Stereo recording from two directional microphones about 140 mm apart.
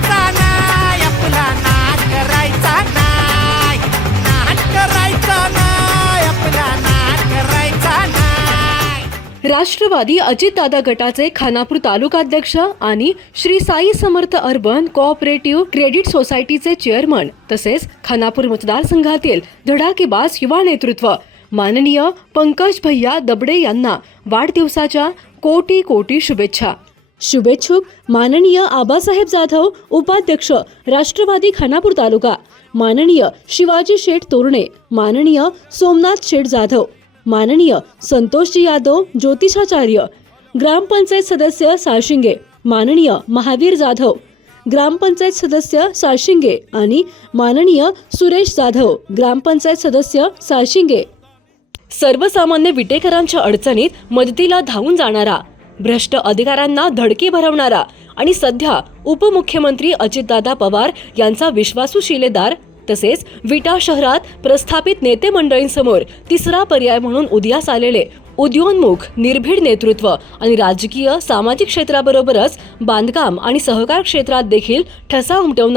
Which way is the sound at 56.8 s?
5° left (ahead or behind).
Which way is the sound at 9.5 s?
25° left (ahead or behind).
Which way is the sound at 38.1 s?
45° left (ahead or behind).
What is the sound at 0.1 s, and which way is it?
Music, centre (ahead or behind).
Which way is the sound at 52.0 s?
5° left (ahead or behind).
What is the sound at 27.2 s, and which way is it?
Speech, 40° left (ahead or behind).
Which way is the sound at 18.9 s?
25° left (ahead or behind).